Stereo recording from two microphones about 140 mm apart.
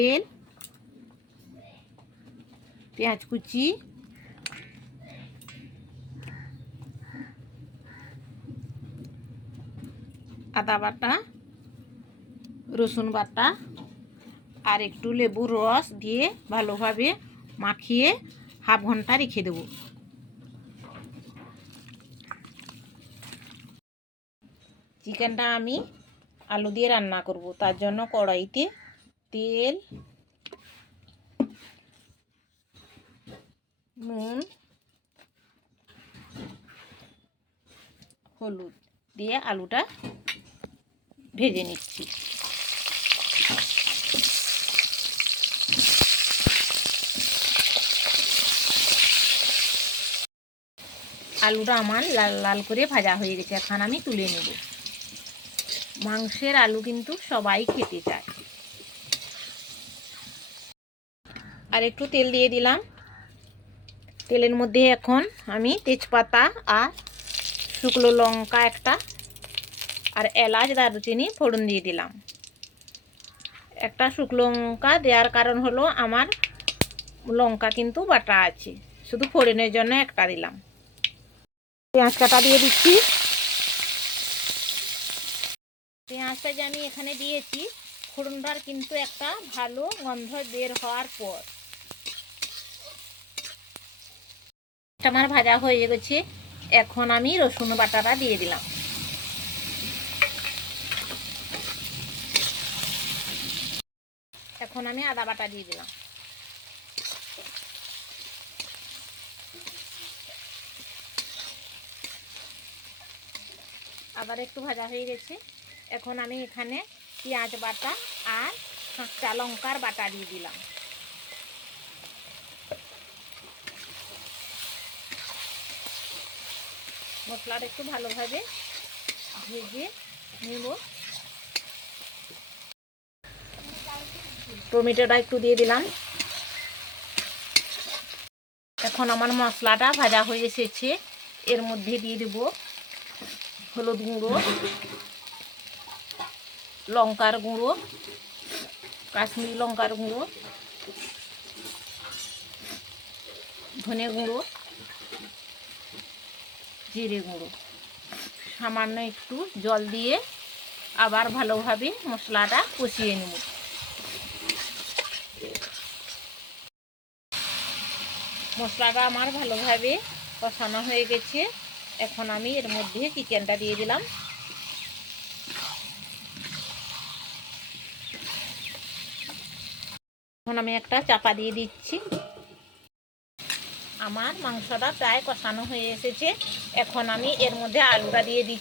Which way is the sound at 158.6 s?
15° left (ahead or behind).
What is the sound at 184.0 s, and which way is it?
Speech, 20° left (ahead or behind).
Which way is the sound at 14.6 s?
20° left (ahead or behind).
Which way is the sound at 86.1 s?
25° left (ahead or behind).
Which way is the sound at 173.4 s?
35° left (ahead or behind).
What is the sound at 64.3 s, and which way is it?
Speech, 15° left (ahead or behind).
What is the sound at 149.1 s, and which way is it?
Speech, 5° left (ahead or behind).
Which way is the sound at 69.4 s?
10° right (ahead or behind).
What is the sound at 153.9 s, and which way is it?
Speech, 10° left (ahead or behind).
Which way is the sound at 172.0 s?
30° left (ahead or behind).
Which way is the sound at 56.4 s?
10° left (ahead or behind).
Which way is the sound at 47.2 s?
25° right (ahead or behind).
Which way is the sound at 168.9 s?
40° left (ahead or behind).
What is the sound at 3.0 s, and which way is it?
Speech, 20° left (ahead or behind).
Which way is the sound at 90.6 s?
25° left (ahead or behind).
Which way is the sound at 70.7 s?
15° left (ahead or behind).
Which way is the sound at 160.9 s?
15° left (ahead or behind).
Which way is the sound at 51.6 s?
30° left (ahead or behind).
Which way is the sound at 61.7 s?
25° left (ahead or behind).